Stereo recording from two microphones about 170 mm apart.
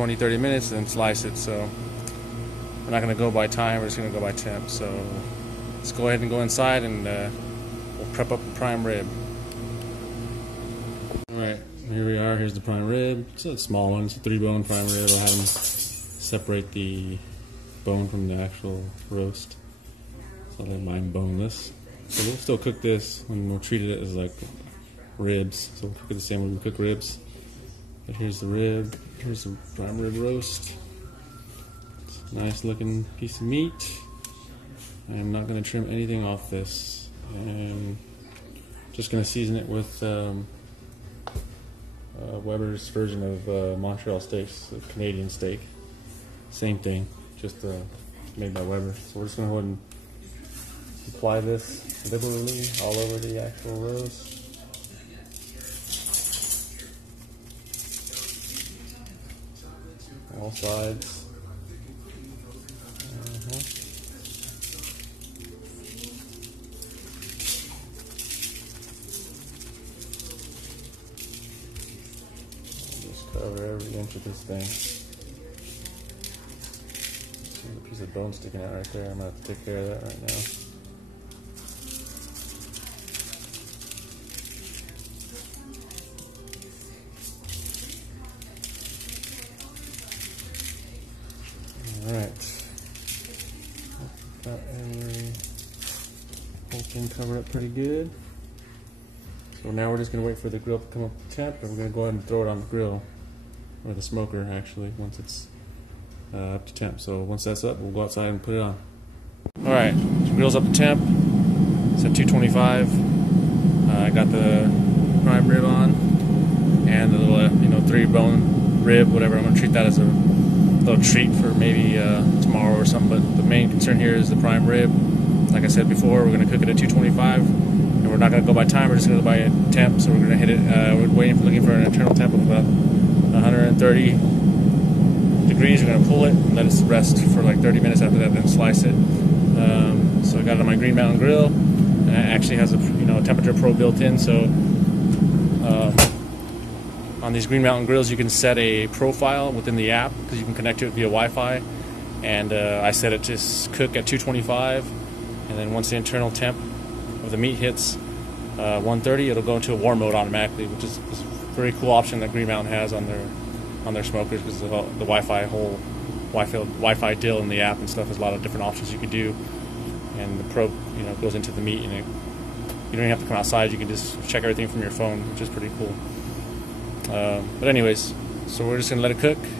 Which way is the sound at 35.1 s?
40° left (ahead or behind).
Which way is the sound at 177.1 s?
10° left (ahead or behind).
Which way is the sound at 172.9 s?
10° left (ahead or behind).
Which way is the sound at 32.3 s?
45° left (ahead or behind).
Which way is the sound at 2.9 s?
5° left (ahead or behind).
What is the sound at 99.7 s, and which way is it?
Speech, 30° left (ahead or behind).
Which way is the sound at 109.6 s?
Centre (ahead or behind).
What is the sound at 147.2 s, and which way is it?
Speech, 5° left (ahead or behind).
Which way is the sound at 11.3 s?
40° left (ahead or behind).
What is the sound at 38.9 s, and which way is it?
Speech, 40° left (ahead or behind).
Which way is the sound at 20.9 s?
40° left (ahead or behind).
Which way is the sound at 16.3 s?
40° left (ahead or behind).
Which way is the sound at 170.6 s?
10° left (ahead or behind).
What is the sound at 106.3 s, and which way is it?
Speech, 35° left (ahead or behind).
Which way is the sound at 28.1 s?
40° left (ahead or behind).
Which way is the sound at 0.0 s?
5° left (ahead or behind).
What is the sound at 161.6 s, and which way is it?
Speech, 5° left (ahead or behind).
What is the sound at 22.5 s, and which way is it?
Speech, 40° left (ahead or behind).